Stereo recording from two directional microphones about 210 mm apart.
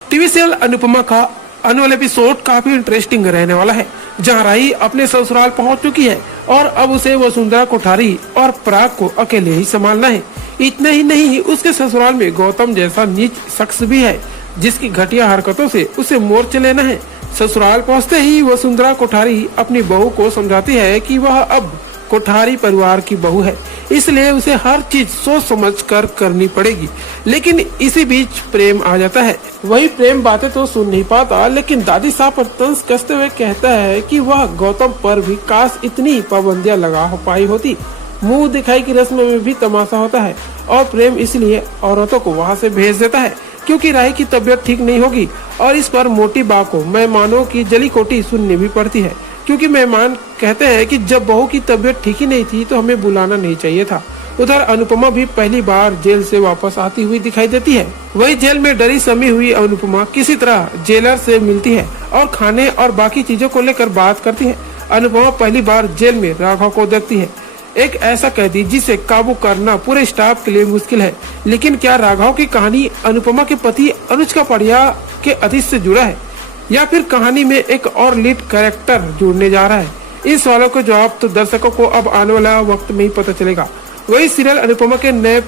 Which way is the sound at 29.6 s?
20° right (ahead or behind).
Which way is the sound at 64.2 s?
40° right (ahead or behind).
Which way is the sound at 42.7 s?
40° right (ahead or behind).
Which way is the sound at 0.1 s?
40° right (ahead or behind).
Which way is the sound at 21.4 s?
45° right (ahead or behind).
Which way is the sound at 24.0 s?
40° right (ahead or behind).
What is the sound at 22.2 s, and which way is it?
Speech, 45° right (ahead or behind).